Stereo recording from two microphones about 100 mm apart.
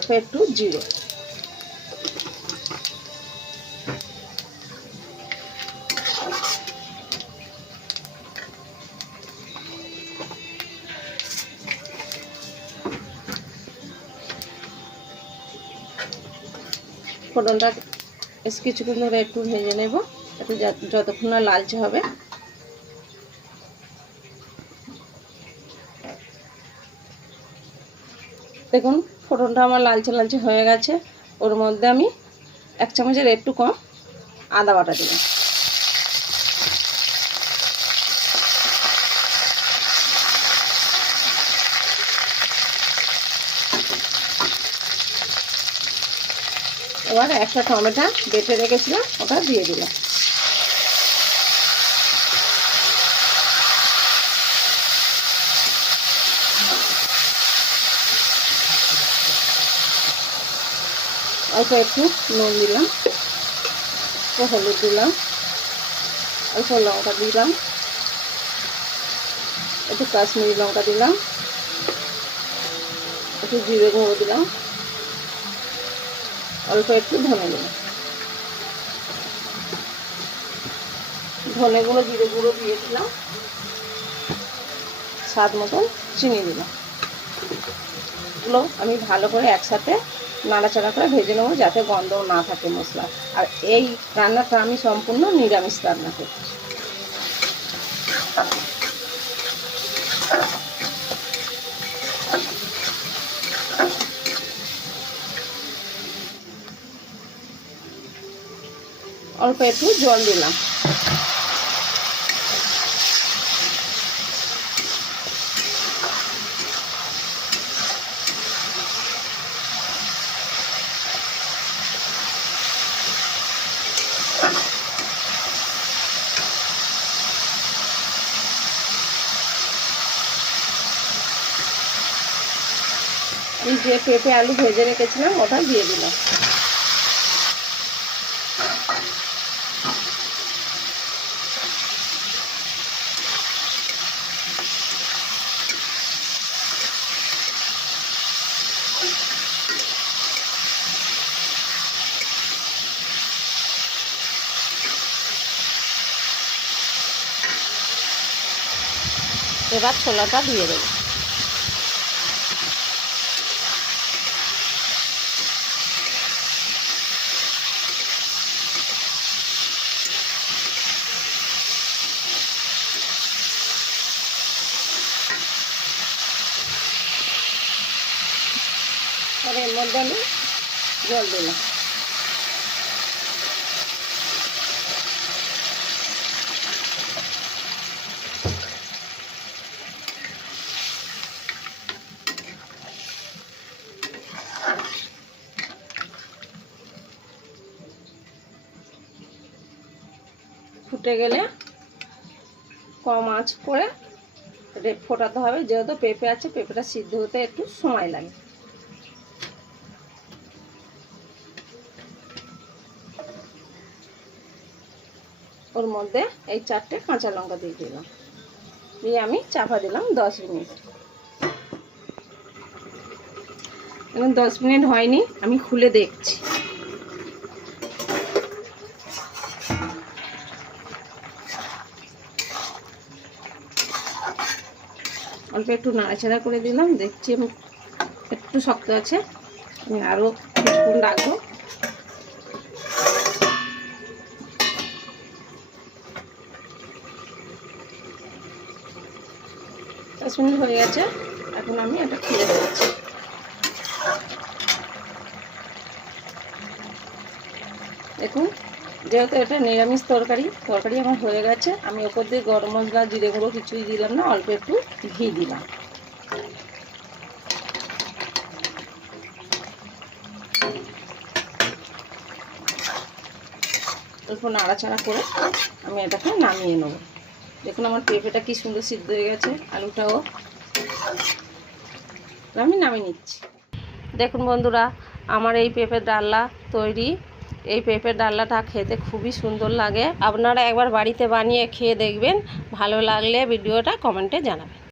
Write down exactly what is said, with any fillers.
একটু জিরে, ফোড়নটা বেশ কিছুক্ষণ ধরে একটু ভেজে নেব, একটু যতক্ষণ না লালচে হবে। দেখুন ফোড়নটা আমার লালচে লালচে হয়ে গেছে। ওর মধ্যে আমি এক চামচের একটু কম আদা বাটা দেব। এবার একটা টমেটো বেটে রেখেছিলাম ওটা দিয়ে দিলাম। অল্প একটু নুন দিলাম, একটু হলুদ দিলাম, অল্প লঙ্কা দিলাম, একটু কাশ্মীরি লঙ্কা দিলাম, একটু জিরে গুঁড়ো দিলাম, অল্প একটু ধনে দিলাম। ধনে গুঁড়ো জিরে গুঁড়ো দিয়েছিলাম, স্বাদ মতন চিনি দিলাম। এগুলো আমি ভালো করে একসাথে নাড়াচাড়া করে ভেজে নেবো যাতে গন্ধ না থাকে মশলা। আর এই রান্নাটা আমি সম্পূর্ণ নিরামিষ রান্না করছি। অল্প একটু জল দিলাম। আমি যে পেঁপে আলু ভেজে রেখেছিলাম ওটা দিয়ে দিলাম। এবার ছোলাটা দিয়ে দেবো। আর এর মধ্যে আমি জল দিলাম। ফুটে গেলে কম আঁচ করে ফোটাতে হবে, যেহেতু পেঁপে আছে পেঁপেটা সিদ্ধ হতে একটু সময় লাগে। ওর মধ্যে এই চারটে কাঁচা লঙ্কা দিয়ে দিলাম, দিয়ে আমি চাপা দিলাম দশ মিনিট। এখন দশ মিনিট হয়নি, আমি খুলে দেখছি। অল্প একটু নাড়াচাড়া করে দিলাম, দেখছি আমি একটু শক্ত আছে, আমি আরও কিছুক্ষণ রাখবো। দশ মিনিট হয়ে গেছে, এখন আমি এটা খুলে দিচ্ছি। দেখুন যেহেতু এটা নিরামিষ তরকারি তরকারি আমার হয়ে গেছে, আমি ওপর দিয়ে গরম মশলা জিরে গুঁড়ো কিছুই দিলাম না, অল্প একটু ঘি দিলাম। অল্প নাড়াচাড়া করে আমি এটাকে নামিয়ে নেব। দেখুন আমার পেঁপেটা কি সুন্দর সিদ্ধ হয়ে গেছে, আলুটাও আমি নামিয়ে নিচ্ছি। দেখুন বন্ধুরা আমার এই পেঁপের ডালনা তৈরি। এই পেঁপের ডালনাটা খেতে খুবই সুন্দর লাগে, আপনারা একবার বাড়িতে বানিয়ে খেয়ে দেখবেন, ভালো লাগলে ভিডিওটা কমেন্টে জানাবেন।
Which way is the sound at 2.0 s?
40° left (ahead or behind).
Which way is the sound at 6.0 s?
30° left (ahead or behind).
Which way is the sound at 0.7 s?
35° left (ahead or behind).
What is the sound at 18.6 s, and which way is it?
Speech, 90° right.